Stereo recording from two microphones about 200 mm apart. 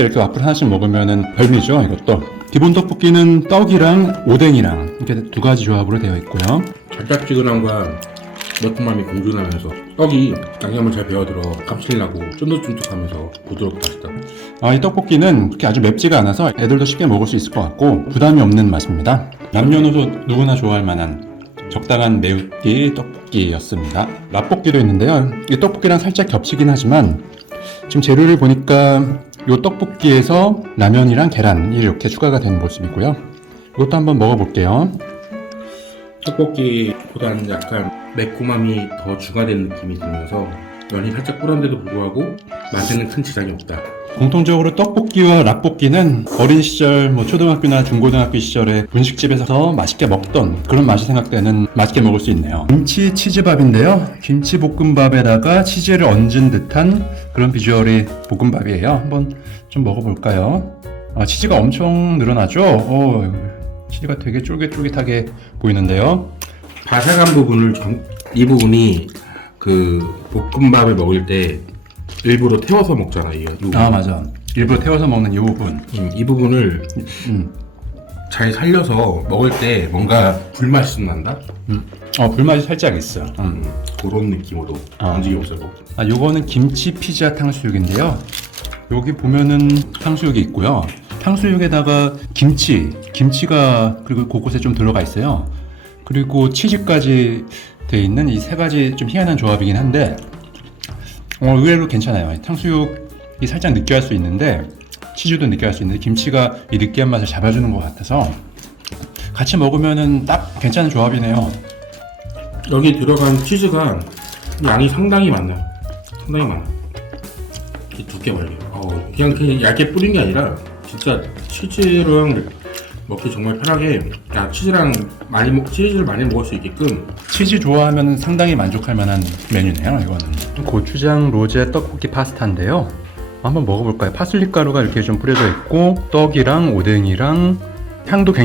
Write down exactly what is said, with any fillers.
이렇게 와플 하나씩 먹으면은 별미죠, 이것도. 기본 떡볶이는 떡이랑 오뎅이랑 이렇게 두 가지 조합으로 되어 있고요. 달짝지근함과 매콤함이 공존하면서 떡이 양념을 잘 배어들어 감칠나고 쫀득쫀득하면서 부드럽고 맛있다. 아, 이 떡볶이는 그렇게 아주 맵지가 않아서 애들도 쉽게 먹을 수 있을 것 같고 부담이 없는 맛입니다. 남녀노소 누구나 좋아할 만한 적당한 매운기 떡볶이였습니다. 라볶이도 있는데요. 이 떡볶이랑 살짝 겹치긴 하지만 지금 재료를 보니까 이 떡볶이에서 라면이랑 계란이 이렇게 추가가 된 모습이고요. 이것도 한번 먹어볼게요. 떡볶이보다는 약간 매콤함이 더 추가된 느낌이 들면서 면이 살짝 불안데도 불구하고 맛에는 큰 지장이 없다. 공통적으로 떡볶이와 라볶이는 어린 시절 뭐 초등학교나 중고등학교 시절에 분식집에서 맛있게 먹던 그런 맛이 생각되는 맛있게 먹을 수 있네요. 김치 치즈밥인데요. 김치 볶음밥에다가 치즈를 얹은 듯한 그런 비주얼의 볶음밥이에요. 한번 좀 먹어볼까요? 아, 치즈가 엄청 늘어나죠? 오, 치즈가 되게 쫄깃쫄깃하게 보이는데요. 바삭한 부분을 전, 이 부분이 그 볶음밥을 먹을 때 일부러 태워서 먹잖아, 이 부분. 아, 맞아. 일부러 태워서 먹는 이 부분. 음, 이 부분을 음. 잘 살려서 먹을 때 뭔가 불맛이 좀 난다? 음. 어, 불맛이 살짝 있어. 음. 그런 느낌으로 어. 움직임 없어도. 아, 요거는 김치 피자 탕수육인데요. 여기 보면은 탕수육이 있고요. 탕수육에다가 김치, 김치가 그리고 곳곳에 좀 들어가 있어요. 그리고 치즈까지 돼 있는 이 세 가지 좀 희한한 조합이긴 한데 어, 의외로 괜찮아요. 탕수육이 살짝 느끼할 수 있는데 치즈도 느끼할 수 있는데 김치가 이 느끼한 맛을 잡아주는 것 같아서 같이 먹으면은 딱 괜찮은 조합이네요. 여기 들어간 치즈가 양이 상당히 많아요. 상당히 많아. 이 두께 말이에요. 어, 그냥 그냥 얇게 뿌린 게 아니라 진짜 치즈랑 먹기 정말 편하게, 야, 치즈랑 많이 먹, 치즈를 많이 먹을 수 있게끔. 치즈 좋아하면 상당히 만족할 만한 메뉴네요, 이거는. 고추장 로제 떡볶이 파스타인데요. 한번 먹어볼까요? 파슬리 가루가 이렇게 좀 뿌려져 있고 떡이랑 오뎅이랑 향도 굉장히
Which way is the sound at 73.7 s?
50° right (ahead or behind).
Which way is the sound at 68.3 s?
55° left (ahead or behind).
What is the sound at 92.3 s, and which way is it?
Speech, 40° right (ahead or behind).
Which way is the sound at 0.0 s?
25° right (ahead or behind).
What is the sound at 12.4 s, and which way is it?
Speech, 25° left (ahead or behind).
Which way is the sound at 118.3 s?
40° left (ahead or behind).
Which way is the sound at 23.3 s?
25° right (ahead or behind).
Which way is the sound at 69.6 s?
55° left (ahead or behind).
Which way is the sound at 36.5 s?
30° left (ahead or behind).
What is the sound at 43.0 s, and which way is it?
Speech, 50° left (ahead or behind).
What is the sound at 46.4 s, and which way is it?
A man's voice, 35° right (ahead or behind).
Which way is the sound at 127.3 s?
40° right (ahead or behind).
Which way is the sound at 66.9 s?
45° left (ahead or behind).